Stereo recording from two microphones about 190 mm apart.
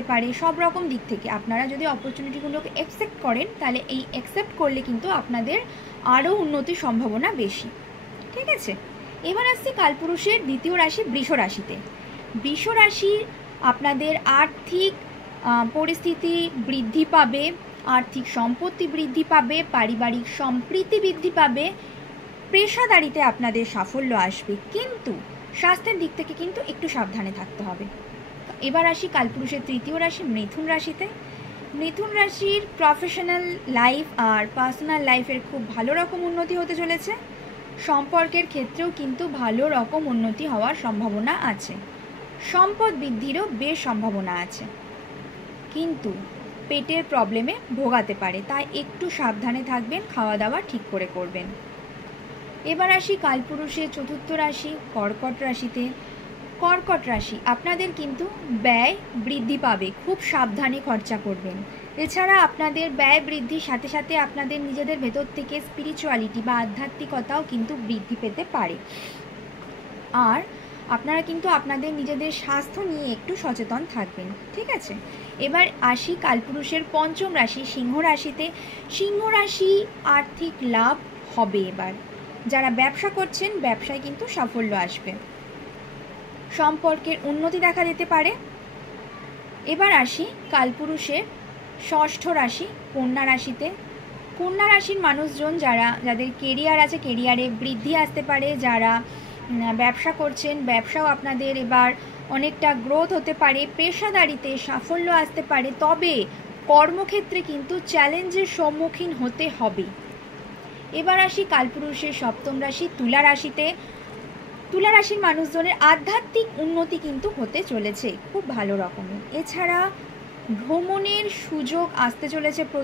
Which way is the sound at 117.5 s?
20° right (ahead or behind).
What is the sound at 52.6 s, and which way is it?
A woman's voice, 25° right (ahead or behind).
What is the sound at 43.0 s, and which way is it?
Speech, 90° right.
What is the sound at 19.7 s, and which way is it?
A woman's voice, 25° right (ahead or behind).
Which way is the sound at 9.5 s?
20° right (ahead or behind).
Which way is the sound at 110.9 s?
25° right (ahead or behind).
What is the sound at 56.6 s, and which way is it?
A woman's voice, 25° right (ahead or behind).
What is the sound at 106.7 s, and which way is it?
A woman's voice, 20° right (ahead or behind).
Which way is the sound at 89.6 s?
20° right (ahead or behind).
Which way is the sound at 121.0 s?
20° right (ahead or behind).